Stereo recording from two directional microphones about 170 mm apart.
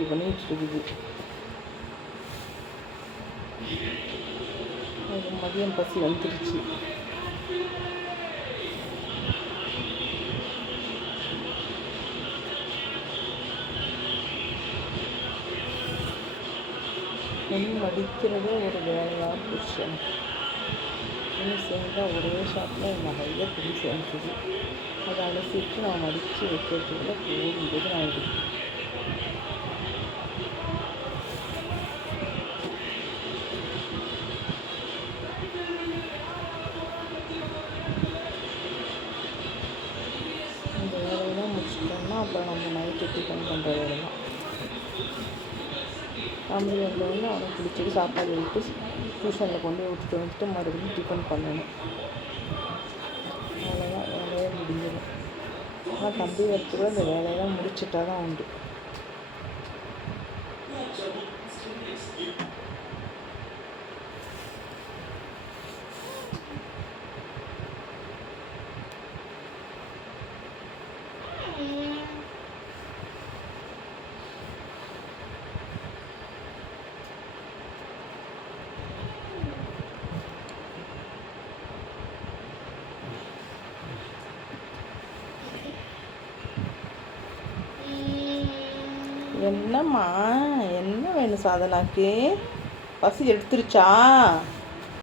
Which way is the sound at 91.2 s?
35° left (ahead or behind).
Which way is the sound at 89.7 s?
35° left (ahead or behind).